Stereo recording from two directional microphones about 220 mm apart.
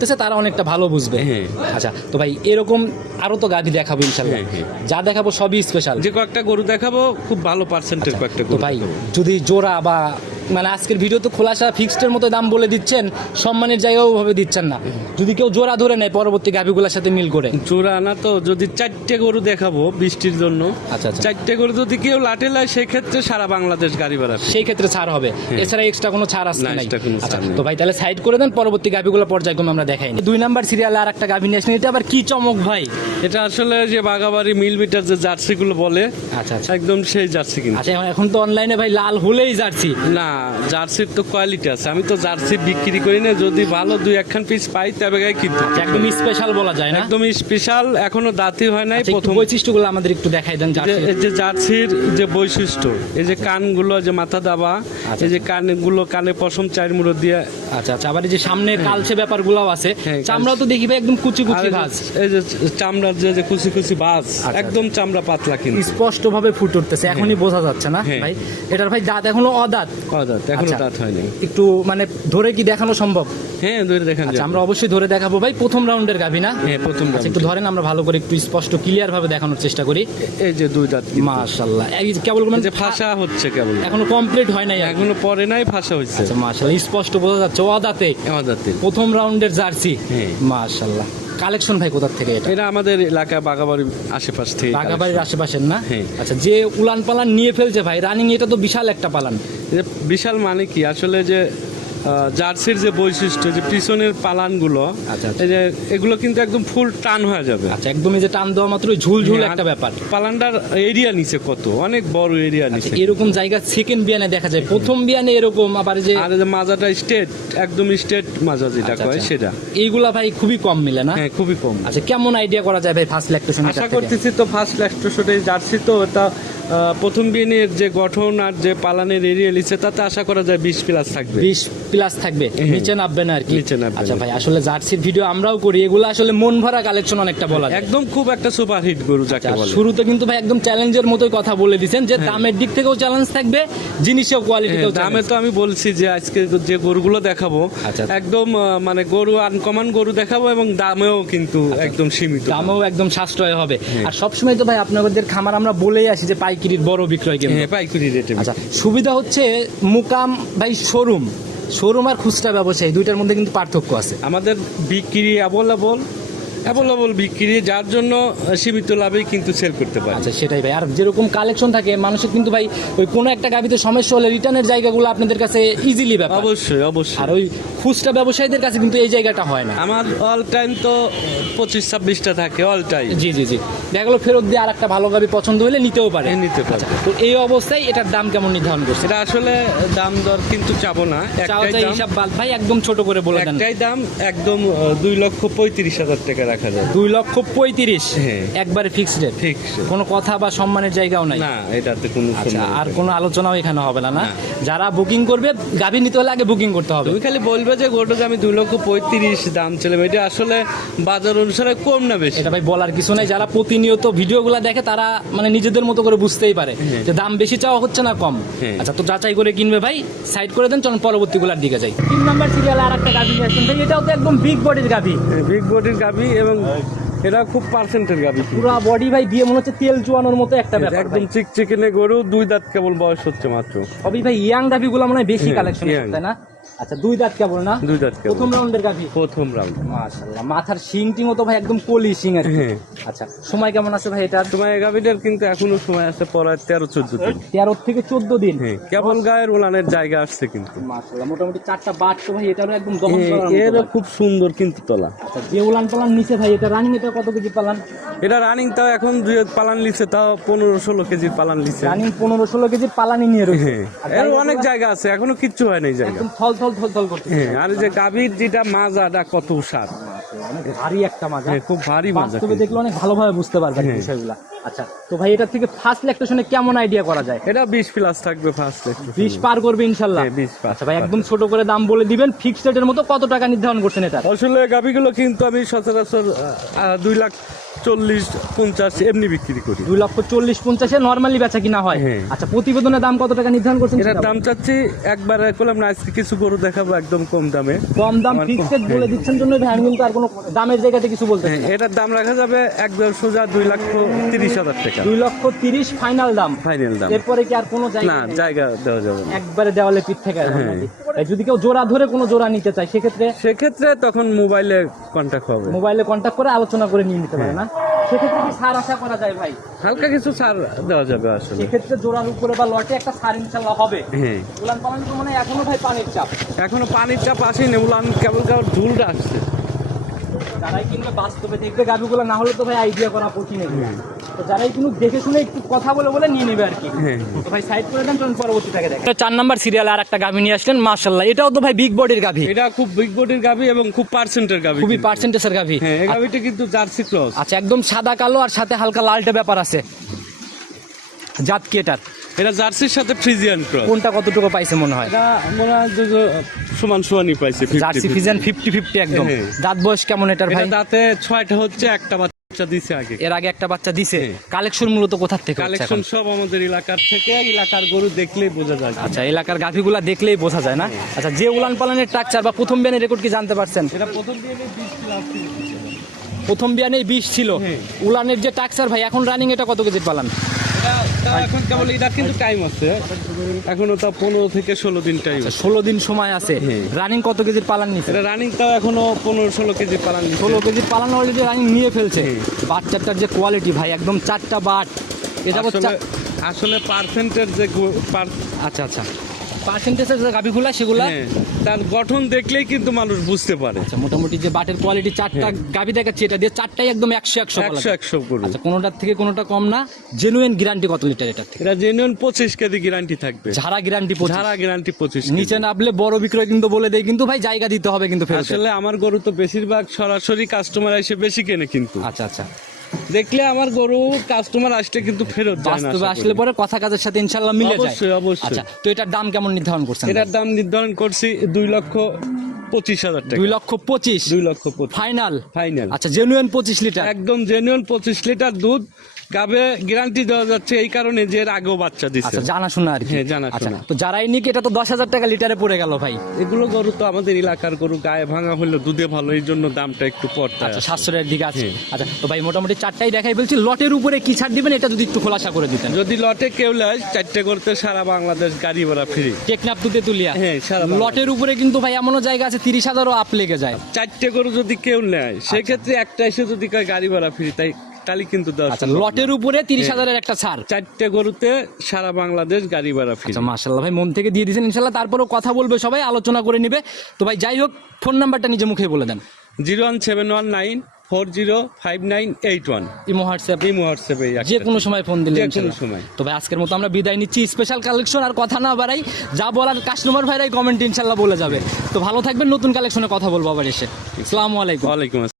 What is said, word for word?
করতেছে তারা অনেকটা ভালো বুঝবে। হ্যাঁ আচ্ছা, তো ভাই এরকম আরো তো গাভী দেখাবো ইনশাআল্লাহ, যা দেখাবো সবই স্পেশাল, যে কয়েকটা গরু দেখাবো খুব ভালো পার্সেন্টেজ কয়েকটা গরু। তো ভাই যদি জোড়া বা মানে আজকের ভিডিও তো খোলাসা ফিক্সডের মতো দাম বলে দিচ্ছেন, সম্মানের জায়গাও ভাবে দিচ্ছেন না, যদি কেউ জোড়া ধরে নেয় পরবর্তী গাভীগুলোর সাথে মিল করে। জোড়া না তো, যদি চারটে গরু দেখাবো বৃষ্টির জন্য, আচ্ছা চারটে গরু যদি কেউ লাটে লায় সেই ক্ষেত্রে সারা বাংলাদেশ গাড়ি ভাড়া, সেই ক্ষেত্রে ছাড় হবে, এছাড়া এক্সট্রা কোনো ছাড় আসছে না। আচ্ছা তো ভাই তাহলে সাইড করে দেন, পরবর্তী গাভীগুলো পর্যায়ক্রমে আমরা দেখাই। দুই নাম্বার সিরিয়ালে আর একটা গাভী নিয়ে আসেন, এটা আবার কি চমক ভাই? এটা আসলে যে বাগাবাড়ি মিল মিটার যে জার্সি গুলো বলে, আচ্ছা আচ্ছা একদম সেই জার্সি কিনা। আচ্ছা এখন তো অনলাইনে ভাই লাল হলেই জার্সি, না জার্সির তো কোয়ালিটি আছে, আমি তো জার্সি বিক্রি করি না, যদি ভালো দুই একখান পিস পাই তবে গাই কিন্তু একদম স্পেশাল বলা যায় না, একদম স্পেশাল, এখনো দাঁতই হয় নাই। প্রথম বৈশিষ্ট্যগুলো আমাদের একটু দেখাই দেন। এই যে জার্সির যে বৈশিষ্ট্য, এই যে কানগুলো যে মাথা দাবা, এই যে কানগুলো কানে পশম চার মুড়ো দিয়ে, আচ্ছা আচ্ছা আবার এই যে সামনে কালচে ব্যাপারগুলোও আছে, চামড়া তো দেখি ভাই একদম কুচি কুচি ভাঁজ, এই যে চামড়ার যে যে কুচি কুচি ভাঁজ, একদম চামড়া পাতলা কিন্তু স্পষ্ট ভাবে ফুটে উঠতেছে, এখনই বোঝা যাচ্ছে না ভাই। এটার ভাই দাঁত এখনো অদাঁত, অদাঁত এখনো দাঁত হয়নি, একটু মানে ধরে কি দেখানো সম্ভব? হ্যাঁ ধরে দেখানো, আচ্ছা আমরা অবশ্যই ধরে দেখাবো ভাই। প্রথম রাউন্ডের গাভী না? হ্যাঁ প্রথম রাউন্ড, একটু ধরেন আমরা ভালো করে একটু স্পষ্ট ক্লিয়ার ভাবে দেখানোর চেষ্টা করি। এই যে দুই দাঁত মাশাআল্লাহ, এই কেবল মানে যে ফাঁসা হচ্ছে, কেবল এখনো কমপ্লিট হয় নাই, এখনো পরে নাই, ফাঁসা হচ্ছে। আচ্ছা মাশাআল্লাহ স্পষ্ট বোঝা যাচ্ছে অদাঁতে, অদাঁতে প্রথম রাউন্ডের জার্সি। হ্যাঁ মাশাআল্লাহ। কালেকশন ভাই কোথা থেকে? এটা এটা আমাদের এলাকা বাগাবাড়ির আশেপাশ থেকে, বাগাবাড়ির আশেপাশের না? আচ্ছা যে উলান পালান নিয়ে ফেলছে ভাই রানিং, এটা তো বিশাল একটা পালান। বিশাল মানে কি আসলে যে জার্সির যে বৈশিষ্ট্য, যে পিছনের পালানগুলো, আচ্ছা এই যে এগুলো কিন্তু একদম ফুল টান হয়ে যাবে। আচ্ছা একদম এই যে টান দেওয়া মাত্র ঝুলঝুল একটা ব্যাপার। পালানটার এরিয়া নিচে কত অনেক বড় এরিয়া নিচে, এরকম জায়গা সেকেন্ড বিয়ানে দেখা যায়, প্রথম বিয়ানে এরকম, আবার যে আর যে মাজাটা স্ট্রেট, একদম স্ট্রেট মাজা যেটা কয় সেটা, এইগুলা ভাই খুবই কম মিলে না? হ্যাঁ খুবই কম। আচ্ছা কেমন আইডিয়া করা যায় ভাই ফার্স্ট ল্যাকটেশন? আশা করতেছি তো ফার্স্ট ল্যাকটেশনে জার্সি তো এটা প্রথম বিয়ানের যে গঠন আর যে পালানের এরিয়া নিচে, তাতে আশা করা যায় বিশ প্লাস থাকবে, বিশ প্লাস থাকবে, নিচে নামবে না আর কি। আচ্ছা ভাই আসলে জার্সির ভিডিও আমরাও করি, এগুলো আসলে মন ভরা কালেকশন অনেকটা বলা যায়, একদম খুব একটা সুপার হিট গরু যাকে বলে। শুরুতে কিন্তু ভাই একদম চ্যালেঞ্জের মতোই কথা বলে দিয়েছেন, যে দামের দিক থেকেও চ্যালেঞ্জ থাকবে, জিনিসেও কোয়ালিটিতেও। দামে তো আমি বলছি যে আজকে যে গরুগুলো দেখাবো একদম মানে গরু আনকমন গরু দেখাবো, এবং দামেও কিন্তু একদম সীমিত, দামেও একদম সাশ্রয় হবে। আর সবসময় তো ভাই আপনাদের খামার আমরা বলেই আসি যে পাইকারির বড় বিক্রয় কেন্দ্র, পাইকারি রেটে। আচ্ছা সুবিধা হচ্ছে মুকাম ভাই শোরুম, শোরুম আর খুচরা ব্যবসায়ী দুইটার মধ্যে কিন্তু পার্থক্য আছে। আমাদের বিক্রি অ্যাভেলেবল অ্যাভেলেবল বিক্রি, যার জন্য সীমিত লাভেই কিন্তু সেল করতে পারে। আচ্ছা সেটাই ভাই। আর যেরকম কালেকশন থাকে মানুষের কিন্তু ভাই ওই কোনো একটা গাভিতে সমস্যা হলে রিটার্নের জায়গাগুলো আপনাদের কাছে ইজিলি ব্যাপার। অবশ্যই অবশ্যই। আর ওই খুচরা ব্যবসায়ীদের কাছে কিন্তু এই জায়গাটা হয় না। আমার অল টাইম তো পঁচিশ ছাব্বিশটা থাকে অল টাইম। জি জি জি। দেখা গেলো ফেরত দিয়ে আর একটা ভালো গাভি পছন্দ হলে নিতেও পারে, নিতে পারে। তো এই অবস্থায় এটার দাম কেমন নির্ধারণ করছে? এটা আসলে দাম দর কিন্তু চাবো না, একটাই দাম হিসাব ভাই একদম ছোট করে বলে দেন। একটাই দাম একদম দুই লক্ষ পঁয়ত্রিশ হাজার টাকা রাখা যায়। দুই লক্ষ পঁয়ত্রিশ একবারে ফিক্সড রেট, ফিক্সড, কোনো কথা বা সম্মানের জায়গাও নাই না এটাতে কোনো। আচ্ছা আর কোনো আলোচনাও এখানে হবে না? না, যারা বুকিং করবে গাভি নিতে হলে আগে বুকিং করতে হবে। তুমি খালি বলবে যে গোটা আমি দুই লক্ষ পঁয়ত্রিশ দাম চলে, এটা আসলে বাজার অনুসারে কম না বেশি, এটা ভাই বলার কিছু নাই। যারা প্রতিনিয়ত ভিডিওগুলো দেখে তারা মানে নিজেদের মতো করে বুঝতেই পারে যে দাম বেশি চাওয়া হচ্ছে না কম। আচ্ছা তো যাচাই করে কিনবে ভাই, সাইড করে দেন, চলুন পরবর্তীগুলোর দিকে যাই। তিন নাম্বার সিরিয়ালে আর একটা গাভি আসছেন ভাই, এটাও তো একদম বিগ বডির গাভি, বিগ বডির গাভি, এবং এটা খুব পার্সেন্টের গাভি, পুরো বডি ভাই দিয়ে মনে হচ্ছে তেল চুয়ানোর মতো একটা ব্যাপার, একদম চিকচিকেনে গরু, দুই দাঁত কেবল বয়স হচ্ছে মাত্র। সবই ভাই ইয়াং গাভিগুলো মনে হয় বেশি কালেকশন করতে না? আচ্ছা দুই দাঁত কেবল না? দুই দাঁত কেবল, প্রথম রাউন্ডের গাভি, প্রথম রাউন্ড। মাশাআল্লাহ, মাথার শিংটি মতো ভাই একদম কলি শিং আছে। আচ্ছা সময় কেমন আছে ভাই এটার? সময় গাভিটার কিন্তু এখনো সময় আছে প্রায় তেরো চোদ্দ দিন, তেরো থেকে চোদ্দ দিন, কেবল গায়ের ওলানের জায়গা আসছে কিন্তু। মাশাআল্লাহ মোটামুটি চারটা বাট তো ভাই এটা হলো একদম দহন করা এর খুব সুন্দর কিন্তু তলা। আচ্ছা যে উলান পালান নিচে ভাই এটা রানিং এটা কত কেজি পালান? এটা রানিং তাও এখন দুই পালান লিছে তাও পনেরো ষোলো কেজি পালান লিছে। রানিং পনেরো ষোলো কেজি পালানি নিয়ে রয়েছে। এর অনেক জায়গা আছে এখনো কিচ্ছু হয় নাই জায়গা একদম থল থল থল থল করতে। হ্যাঁ আর যে গাভীর যেটা মাজাটা কত স্বাদ অনেক ভারী একটা মাজা। হ্যাঁ খুব ভারী মাজা বাস্তবে দেখলে অনেক ভালোভাবে বুঝতে পারবেন বিষয়গুলো। আচ্ছা তো ভাই এটা থেকে ফার্স্ট ল্যাকটেশনে কেমন আইডিয়া করা যায়? এটা বিশ প্লাস থাকবে ফার্স্ট ল্যাকটেশন বিশ পার করবে ইনশাআল্লাহ। হ্যাঁ বিশ পার। আচ্ছা ভাই একদম ছোট করে দাম বলে দিবেন ফিক্সড রেটের মতো কত টাকা নির্ধারণ করছেন এটা? আসলে গাভীগুলো কিন্তু আমি সচরাচর দুই লাখ চল্লিশ পঞ্চাশ এমনি বিক্রি করি। দুই লক্ষ চল্লিশ পঞ্চাশে নরমালি বেচা কিনা হয়। আচ্ছা প্রতিবেদনের দাম কত টাকা নির্ধারণ করছেন? এটার দাম চাচ্ছি একবার করলাম না আজকে কিছু গরু দেখাবো একদম কম দামে কম দাম ফিক্সড বলে দিচ্ছেন জন্য আমি কিন্তু আর কোনো দামের জায়গাতে কিছু বলতে চাই। এটার দাম রাখা যাবে একদম সোজা দুই লক্ষ তিরিশ হাজার টাকা। দুই লক্ষ তিরিশ ফাইনাল দাম ফাইনাল দাম এরপরে কি আর কোনো জায়গা না জায়গা দেওয়া যাবে একবারে দেওয়ালে পিঠ থেকে। যদি কেউ জোড়া ধরে কোনো জোড়া নিতে চায় সেক্ষেত্রে সেক্ষেত্রে তখন মোবাইলে কন্ট্যাক্ট হবে মোবাইলে কন্ট্যাক্ট করে আলোচনা করে নিয়ে নিতে পারে না সেক্ষেত্রে কি ছাড় আশা করা যায় ভাই? হালকা কিছু ছাড় দেওয়া যাবে আসলে সেক্ষেত্রে জোড়ার উপরে বা লটে একটা ছাড় ইনশাআল্লাহ হবে। হ্যাঁ উলান পালান তো মানে এখনো ভাই পানির চাপ এখনো পানির চাপ আসেনি উলান কেবল কেবল ঝুলটা আসছে। যারাই কিনবে বাস্তবে দেখবে গাভীগুলো না হলে তো ভাই আইডিয়া করা কঠিন নেই তো যারাই কিনুক দেখে শুনে একটু কথা বলে বলে নিয়ে নেবে আর কি। তো ভাই সাইড করে দেন চলুন পরবর্তী থেকে দেখেন। চার নাম্বার সিরিয়ালে আর একটা গাভী নিয়ে আসলেন মাশাআল্লাহ এটাও তো ভাই বিগ বডির গাভী। এটা খুব বিগ বডির গাভী এবং খুব পার্সেন্টের গাভী খুবই পার্সেন্টেজের গাভী। হ্যাঁ এই গাভীটা কিন্তু জার্সি ক্রস। আচ্ছা একদম সাদা কালো আর সাথে হালকা লালটা ব্যাপার আছে। জাত কি এটার? এটা জার্সির সাথে ফ্রিজিয়ান ক্রস। কোনটা কতটুকু পাইছে মনে হয়? এটা মনে হয় সমান সমানই পাইছে জার্সি ফ্রিজিয়ান ফিফটি ফিফটি একদম। দাঁত বয়স কেমন এটার ভাই? দাঁতে ছয়টা হচ্ছে একটা বাচ্চা দিছে আগে এর আগে একটা বাচ্চা দিছে। কালেকশন মূলত কোথা থেকে? কালেকশন সব আমাদের এলাকার থেকে এলাকার গরু দেখলেই বোঝা যায়। আচ্ছা এলাকার গাভীগুলা দেখলেই বোঝা যায় না? আচ্ছা যে উলান পালানের স্ট্রাকচার বা প্রথম বিয়ানের রেকর্ড কি জানতে পারছেন? এটা প্রথম বিয়ানে বিশ প্লাস প্রথম বিয়ানে বিশ ছিল উলানের যে স্ট্রাকচার ভাই এখন রানিং এটা কত কেজি পালান? এখন কেবল এটা কিন্তু টাইম আছে এখনো তো পনেরো থেকে ষোলো দিন টাইম ষোলো দিন সময় আছে। রানিং কত কেজির পালান নিচ্ছে? এটা রানিং তাও এখনো পনেরো ষোলো কেজির পালান ষোলো কেজির পালান অলরেডি রানিং নিয়ে ফেলছে। বাচ্চাটার যে কোয়ালিটি ভাই একদম চারটা বাট এটা আসলে পার্সেন্টের যে আচ্ছা আচ্ছা পার্সেন্টেজের যে গাভীগুলা সেগুলা তার গঠন দেখলেই কিন্তু মানুষ বুঝতে পারে। আচ্ছা মোটামুটি যে বাটের কোয়ালিটি চারটা গাভী দেখাচ্ছে এটা দিয়ে চারটাই একদম একশো একশো একশো একশো করে। আচ্ছা কোনোটার থেকে কোনোটা কম না। জেনুইন গ্যারান্টি কত লিটার এটার থেকে? এটা জেনুইন পঁচিশ কেজি গ্যারান্টি থাকবে। ঝাড়া গ্যারান্টি ঝাড়া গ্যারান্টি পঁচিশ। নিচে নামলে বড় বিক্রয় কিন্তু বলে দেয় কিন্তু ভাই জায়গা দিতে হবে কিন্তু। আসলে আমার গরু তো বেশিরভাগ সরাসরি কাস্টমার এসে বেশি কেনে কিন্তু। আচ্ছা আচ্ছা দেখলে আমার গরু কাস্টমার আসলে কিন্তু ফেরত যায় না বাস্তবে আসলে পরে কথা কাজের সাথে ইনশাআল্লাহ মিলে যায়। অবশ্যই অবশ্যই। আচ্ছা তো এটার দাম কেমন নির্ধারণ করছেন? এটার দাম নির্ধারণ করছি দুই লক্ষ পঁচিশ হাজার টাকা। দুই লক্ষ পঁচিশ দুই লক্ষ ফাইনাল ফাইনাল। আচ্ছা জেনুইন পঁচিশ লিটার একদম জেনুইন পঁচিশ লিটার দুধ গাবে গ্যারান্টি দেওয়া যাচ্ছে এই কারণে যে এর আগেও বাচ্চা দিচ্ছে। আচ্ছা জানা শোনা আর কি। হ্যাঁ জানা শোনা। তো যারাই নিক এটা তো দশ হাজার টাকা লিটারে পড়ে গেল ভাই। এগুলো গরু তো আমাদের এলাকার গরু গায়ে ভাঙা হলো দুধে ভালো এই জন্য দামটা একটু পড়তে। আচ্ছা সাতশোর দিকে আছে। আচ্ছা তো ভাই মোটামুটি চারটাই দেখাই বলছি লটের উপরে কি ছাড় দিবেন এটা যদি একটু খোলাসা করে দিতেন। যদি লটে কেউ নেয় চারটে করতে সারা বাংলাদেশ গাড়ি ভাড়া ফ্রি টেকনাফ তুতে তুলিয়া। হ্যাঁ সারা লটের উপরে কিন্তু ভাই এমনও জায়গা আছে তিরিশ হাজারও আপ লেগে যায়। চারটে গরু যদি কেউ নেয় সেক্ষেত্রে একটা এসে যদি গাড়ি ভাড়া ফ্রি তাই তালি কিন্তু লটের উপরে তিরিশ হাজারের একটা ছাড় চারটে গরুতে সারা বাংলাদেশ গাড়ি ভাড়া ফ্রি। আচ্ছা মাশাআল্লাহ ভাই মন থেকে দিয়ে দিয়েছেন ইনশাআল্লাহ তারপরেও কথা বলবে সবাই আলোচনা করে নিবে। তো ভাই যাই হোক ফোন নাম্বারটা নিজে মুখে বলে দেন। Zero one seven one nine four zero five nine eight one imo WhatsApp imo হোয়াটসঅ্যাপে যে কোনো সময় ফোন দিলে যে কোনো সময়। তো ভাই আজকের মতো আমরা বিদায় নিচ্ছি। স্পেশাল কালেকশন আর কথা না বাড়াই যা বলার কাস্টমার ভাইরাই কমেন্ট ইনশাআল্লাহ বলে যাবে। তো ভালো থাকবেন নতুন কালেকশনে কথা বলবো আবার এসে। আসসালামু আলাইকুম। ওয়ালাইকুম।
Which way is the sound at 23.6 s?
50° left (ahead or behind).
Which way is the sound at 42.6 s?
45° left (ahead or behind).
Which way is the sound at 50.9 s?
50° left (ahead or behind).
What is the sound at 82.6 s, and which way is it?
A man's voice, 45° left (ahead or behind).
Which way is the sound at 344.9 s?
20° right (ahead or behind).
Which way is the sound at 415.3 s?
20° right (ahead or behind).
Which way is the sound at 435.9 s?
15° right (ahead or behind).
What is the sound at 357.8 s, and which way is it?
Speech, 15° right (ahead or behind).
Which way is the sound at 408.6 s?
25° right (ahead or behind).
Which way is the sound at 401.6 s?
45° left (ahead or behind).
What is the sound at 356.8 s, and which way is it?
Speech, 35° left (ahead or behind).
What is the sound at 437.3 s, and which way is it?
A man's voice, 50° left (ahead or behind).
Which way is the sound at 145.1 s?
50° left (ahead or behind).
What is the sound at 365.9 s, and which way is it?
Speech, 45° left (ahead or behind).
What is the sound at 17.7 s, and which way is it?
A man's voice, 45° left (ahead or behind).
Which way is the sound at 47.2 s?
50° left (ahead or behind).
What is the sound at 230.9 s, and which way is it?
A man's voice, 50° left (ahead or behind).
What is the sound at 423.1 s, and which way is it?
A man's voice, 40° left (ahead or behind).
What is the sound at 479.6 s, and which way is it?
Speech, 55° left (ahead or behind).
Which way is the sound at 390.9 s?
20° right (ahead or behind).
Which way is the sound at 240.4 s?
20° left (ahead or behind).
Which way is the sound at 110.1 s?
55° left (ahead or behind).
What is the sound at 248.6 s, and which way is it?
A man's voice, 55° left (ahead or behind).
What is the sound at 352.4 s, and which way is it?
Speech, 45° left (ahead or behind).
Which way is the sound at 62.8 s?
50° left (ahead or behind).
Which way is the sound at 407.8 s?
55° left (ahead or behind).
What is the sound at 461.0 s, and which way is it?
Speech, 20° right (ahead or behind).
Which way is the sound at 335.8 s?
10° left (ahead or behind).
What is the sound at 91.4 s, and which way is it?
Speech, 20° right (ahead or behind).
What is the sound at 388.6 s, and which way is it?
Speech, 25° left (ahead or behind).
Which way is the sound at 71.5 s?
15° right (ahead or behind).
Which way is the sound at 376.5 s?
20° right (ahead or behind).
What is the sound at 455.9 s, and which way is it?
A man's voice, 50° left (ahead or behind).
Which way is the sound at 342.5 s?
50° left (ahead or behind).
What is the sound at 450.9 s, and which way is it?
Speech, 20° right (ahead or behind).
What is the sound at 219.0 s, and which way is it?
A man's voice, 30° right (ahead or behind).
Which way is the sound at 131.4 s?
20° right (ahead or behind).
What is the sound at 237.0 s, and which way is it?
A man's voice, 15° left (ahead or behind).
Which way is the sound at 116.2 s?
50° left (ahead or behind).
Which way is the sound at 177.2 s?
20° right (ahead or behind).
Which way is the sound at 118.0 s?
50° left (ahead or behind).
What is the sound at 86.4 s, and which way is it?
Speech, 25° right (ahead or behind).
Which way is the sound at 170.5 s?
20° right (ahead or behind).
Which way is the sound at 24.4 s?
25° right (ahead or behind).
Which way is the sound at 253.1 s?
50° left (ahead or behind).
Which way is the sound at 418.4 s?
50° left (ahead or behind).